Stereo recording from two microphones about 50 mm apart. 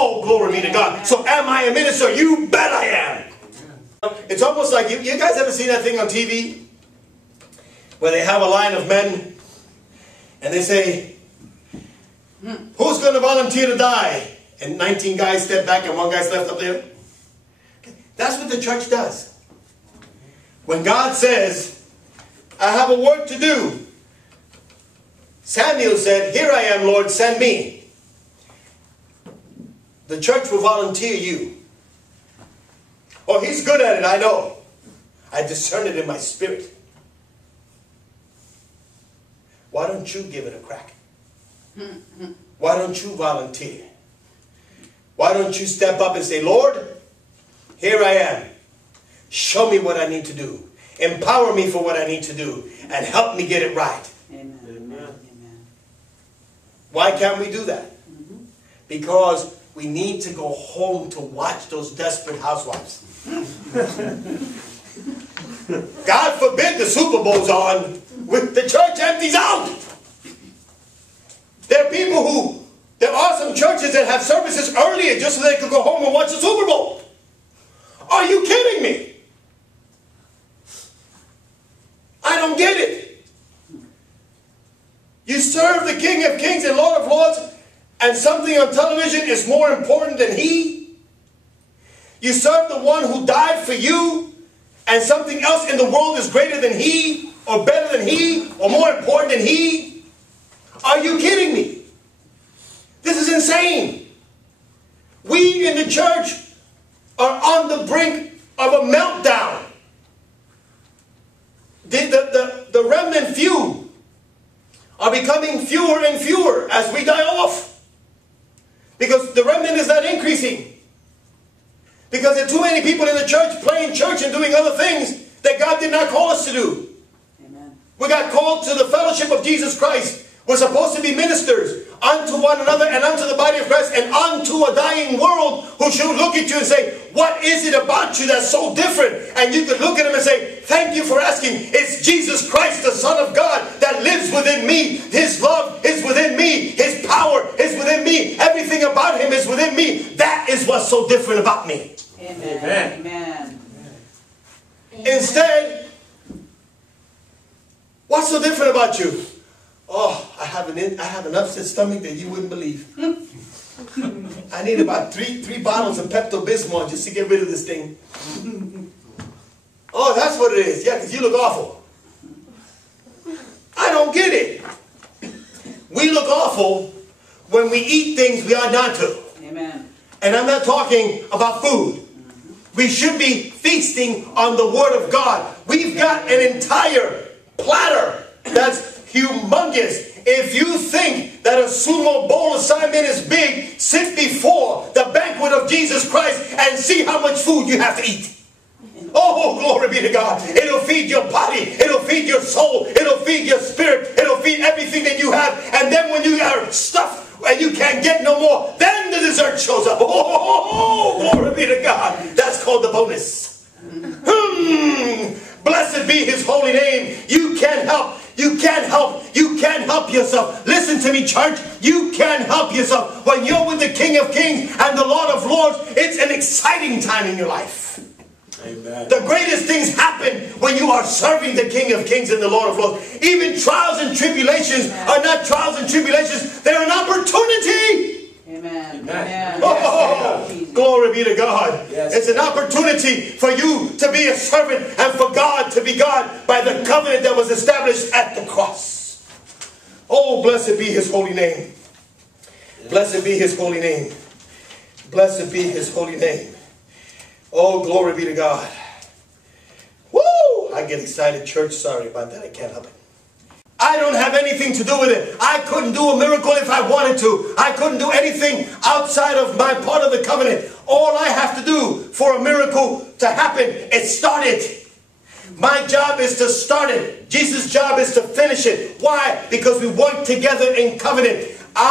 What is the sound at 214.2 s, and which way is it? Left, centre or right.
Speech, centre.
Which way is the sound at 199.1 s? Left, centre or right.
Centre.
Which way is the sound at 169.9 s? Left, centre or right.
Centre.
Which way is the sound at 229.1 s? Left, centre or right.
Centre.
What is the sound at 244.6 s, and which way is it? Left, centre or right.
A man's voice, centre.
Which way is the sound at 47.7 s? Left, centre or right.
Centre.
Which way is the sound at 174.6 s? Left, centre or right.
Left.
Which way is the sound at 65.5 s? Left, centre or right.
Centre.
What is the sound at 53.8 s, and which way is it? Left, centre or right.
Speech, centre.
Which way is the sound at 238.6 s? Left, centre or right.
Centre.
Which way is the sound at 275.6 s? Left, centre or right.
Centre.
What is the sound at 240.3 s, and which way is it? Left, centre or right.
A man's voice, centre.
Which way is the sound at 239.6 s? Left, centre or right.
Centre.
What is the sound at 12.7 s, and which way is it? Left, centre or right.
A man's voice, centre.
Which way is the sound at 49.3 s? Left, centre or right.
Centre.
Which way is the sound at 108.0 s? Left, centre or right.
Left.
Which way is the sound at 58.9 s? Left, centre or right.
Centre.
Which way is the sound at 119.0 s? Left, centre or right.
Centre.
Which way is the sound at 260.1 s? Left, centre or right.
Centre.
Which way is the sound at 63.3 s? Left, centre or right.
Centre.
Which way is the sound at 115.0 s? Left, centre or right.
Centre.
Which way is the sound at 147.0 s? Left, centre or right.
Centre.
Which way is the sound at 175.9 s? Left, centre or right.
Centre.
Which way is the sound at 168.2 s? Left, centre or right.
Centre.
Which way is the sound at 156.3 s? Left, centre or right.
Centre.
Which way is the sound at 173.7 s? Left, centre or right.
Centre.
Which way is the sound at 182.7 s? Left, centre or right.
Centre.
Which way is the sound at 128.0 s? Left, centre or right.
Centre.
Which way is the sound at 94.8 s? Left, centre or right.
Centre.